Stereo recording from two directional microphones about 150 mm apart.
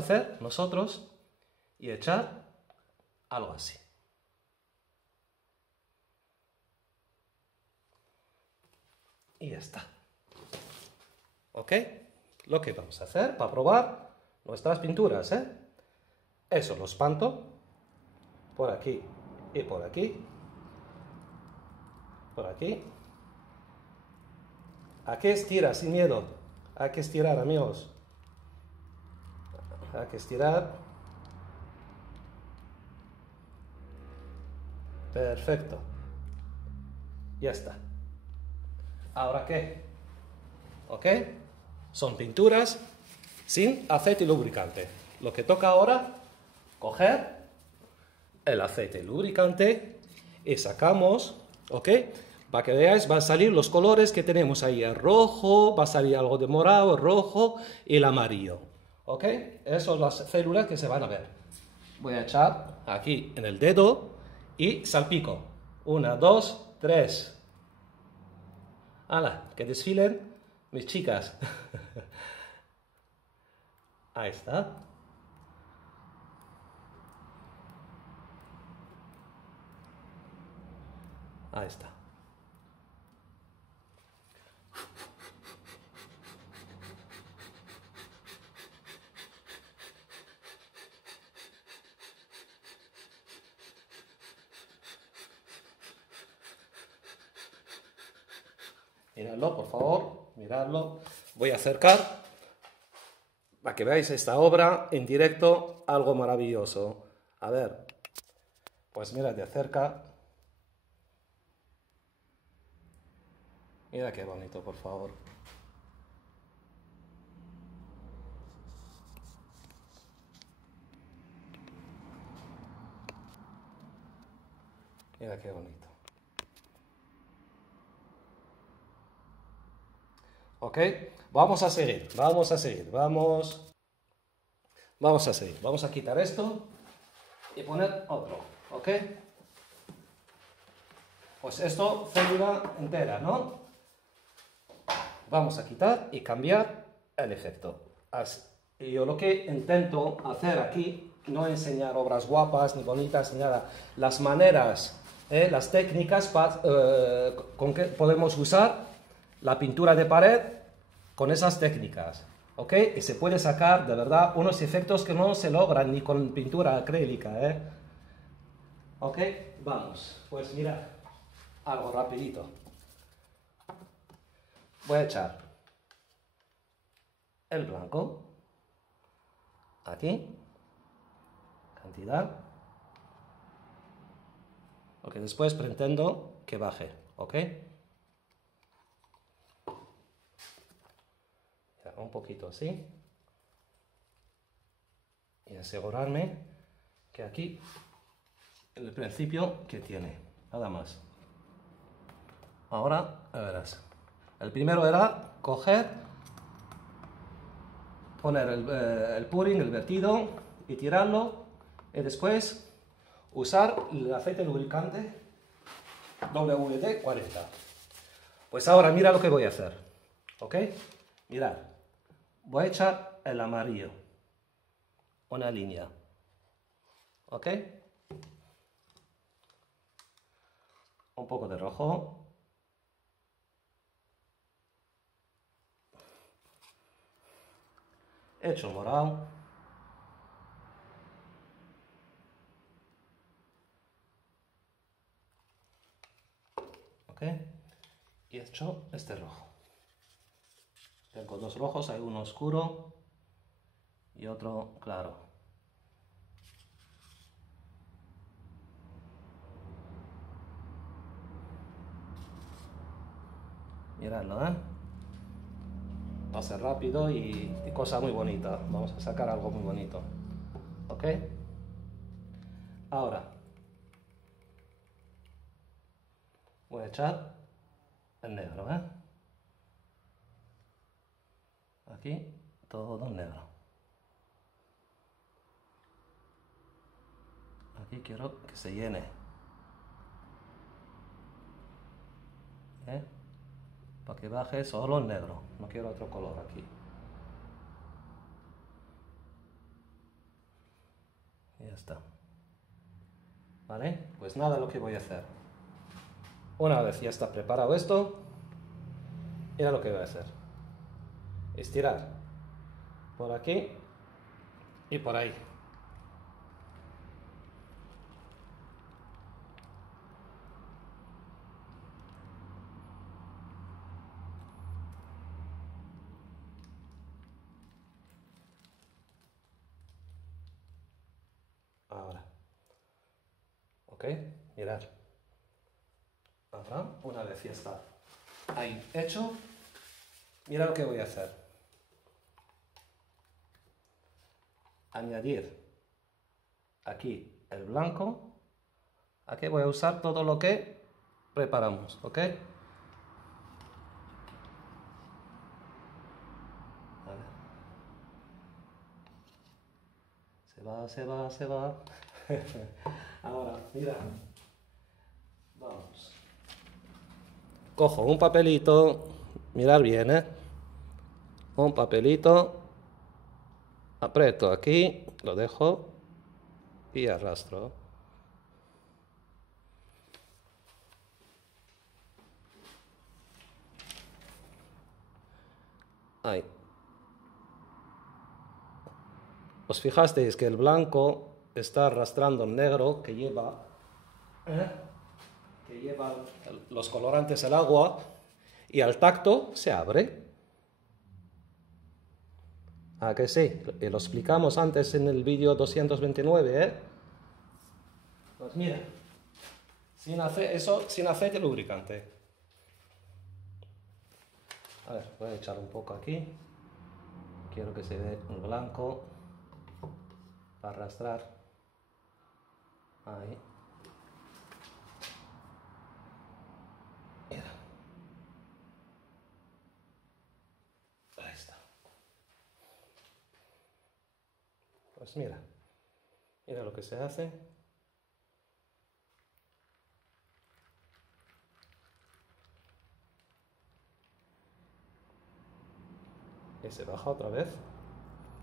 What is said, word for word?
hacer nosotros y echar algo así. Y ya está. ¿Ok? Lo que vamos a hacer para probar nuestras pinturas, ¿eh? Eso lo espanto. Por aquí y por aquí. Por aquí. ¿A qué estira sin miedo? Hay que estirar, amigos. Hay que estirar. Perfecto. Ya está. ¿Ahora qué? ¿Ok? Son pinturas sin aceite y lubricante. Lo que toca ahora, coger el aceite y lubricante y sacamos, ¿ok? Para que veáis, van a salir los colores que tenemos ahí. El rojo, va a salir algo de morado, el rojo y el amarillo. ¿Ok? Esas son las células que se van a ver. Voy a echar aquí en el dedo y salpico. Una, dos, tres. ¡Hala! Que desfilen mis chicas. Ahí está. Ahí está. Miradlo, por favor, miradlo. Voy a acercar para que veáis esta obra en directo, algo maravilloso. A ver, pues mira de cerca. Mira qué bonito, por favor. Mira qué bonito. ¿Ok? Vamos a seguir, vamos a seguir, vamos... Vamos a seguir. Vamos a quitar esto y poner otro, ¿ok? Pues esto, célula entera, ¿no? Vamos a quitar y cambiar el efecto. Así. Y yo lo que intento hacer aquí, no enseñar obras guapas, ni bonitas, ni nada. Las maneras, eh, las técnicas pa, eh, con que podemos usar la pintura de pared con esas técnicas, ¿ok? Y se puede sacar, de verdad, unos efectos que no se logran ni con pintura acrílica, ¿eh? ¿Ok? Vamos, pues mira, algo rapidito. Voy a echar el blanco, aquí, cantidad, ok, después pretendo que baje, ¿ok? Un poquito así y asegurarme que aquí en el principio que tiene, nada más. Ahora verás, el primero era coger, poner el, eh, el pudding, el vertido y tirarlo, y después usar el aceite lubricante W D cuarenta. Pues ahora mira lo que voy a hacer, ¿ok? Mirad. Voy a echar el amarillo, una línea, ¿ok? Un poco de rojo, Hecho el morado. Ok. Y he hecho este rojo. Tengo dos rojos, hay uno oscuro y otro claro. Miradlo, ¿eh? Pasa rápido y, y cosa muy bonita. Vamos a sacar algo muy bonito. ¿Ok? Ahora voy a echar el negro, ¿eh? Aquí todo negro. Aquí quiero que se llene. ¿Eh? Para que baje solo el negro, no quiero otro color aquí. Y ya está. ¿Vale? Pues nada, lo que voy a hacer. Una vez ya está preparado esto, mira lo que voy a hacer. Estirar por aquí y por ahí. Ahora, ok, mirad. Ahora, una vez ya está ahí hecho, mira lo que voy a hacer. Añadir aquí el blanco. Aquí voy a usar todo lo que preparamos, ok. A ver. Se va, se va, se va. Ahora, mira. Vamos. Cojo un papelito. Mirad bien, ¿eh? Un papelito. Aprieto aquí. Lo dejo. Y arrastro. Ahí. Os fijasteis que el blanco está arrastrando el negro que lleva, ¿eh? que lleva el, los colorantes el agua, y al tacto se abre. ¿A que sí? Lo explicamos antes en el vídeo doscientos veintinueve, ¿eh? Pues mira, sin aceite, eso sin aceite lubricante. A ver, voy a echar un poco aquí. Quiero que se vea el blanco. Para arrastrar. Ahí. Mira. Ahí está. Pues mira. Mira lo que se hace. Y se baja otra vez.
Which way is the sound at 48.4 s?
10° right (ahead or behind).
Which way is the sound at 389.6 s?
50° right (ahead or behind).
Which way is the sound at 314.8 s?
25° right (ahead or behind).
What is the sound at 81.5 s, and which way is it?
Speech, 40° right (ahead or behind).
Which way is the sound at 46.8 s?
10° right (ahead or behind).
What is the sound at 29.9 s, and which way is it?
Speech, 20° right (ahead or behind).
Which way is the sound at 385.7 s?
40° right (ahead or behind).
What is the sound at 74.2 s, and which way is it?
Speech, 40° right (ahead or behind).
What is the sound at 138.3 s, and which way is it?
Speech, 5° right (ahead or behind).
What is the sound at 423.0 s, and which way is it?
Speech, 10° right (ahead or behind).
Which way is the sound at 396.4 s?
60° right (ahead or behind).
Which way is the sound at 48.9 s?
30° right (ahead or behind).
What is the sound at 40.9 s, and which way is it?
Speech, 40° right (ahead or behind).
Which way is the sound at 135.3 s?
50° right (ahead or behind).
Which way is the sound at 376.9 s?
50° right (ahead or behind).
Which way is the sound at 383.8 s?
50° right (ahead or behind).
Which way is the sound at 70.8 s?
30° right (ahead or behind).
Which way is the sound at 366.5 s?
50° right (ahead or behind).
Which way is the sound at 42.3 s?
55° right (ahead or behind).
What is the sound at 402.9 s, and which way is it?
Speech, 25° right (ahead or behind).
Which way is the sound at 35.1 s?
25° right (ahead or behind).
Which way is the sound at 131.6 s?
5° left (ahead or behind).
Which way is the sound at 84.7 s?
Centre (ahead or behind).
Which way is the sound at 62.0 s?
25° right (ahead or behind).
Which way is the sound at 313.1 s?
25° right (ahead or behind).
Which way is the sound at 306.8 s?
25° right (ahead or behind).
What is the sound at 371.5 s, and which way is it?
Speech, 40° right (ahead or behind).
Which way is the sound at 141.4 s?
10° right (ahead or behind).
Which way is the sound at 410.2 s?
55° right (ahead or behind).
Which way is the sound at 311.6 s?
25° right (ahead or behind).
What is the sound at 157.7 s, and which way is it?
Speech, 20° right (ahead or behind).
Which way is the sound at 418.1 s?
10° right (ahead or behind).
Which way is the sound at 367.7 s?
50° right (ahead or behind).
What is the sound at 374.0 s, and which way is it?
Speech, 40° right (ahead or behind).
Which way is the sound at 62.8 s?
45° right (ahead or behind).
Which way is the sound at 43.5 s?
40° right (ahead or behind).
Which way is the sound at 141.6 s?
10° right (ahead or behind).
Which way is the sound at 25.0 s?
25° right (ahead or behind).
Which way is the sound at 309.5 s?
25° right (ahead or behind).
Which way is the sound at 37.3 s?
20° right (ahead or behind).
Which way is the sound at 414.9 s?
20° right (ahead or behind).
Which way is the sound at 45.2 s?
55° right (ahead or behind).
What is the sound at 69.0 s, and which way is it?
Speech, 40° right (ahead or behind).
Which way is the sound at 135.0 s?
35° right (ahead or behind).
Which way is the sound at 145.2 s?
20° right (ahead or behind).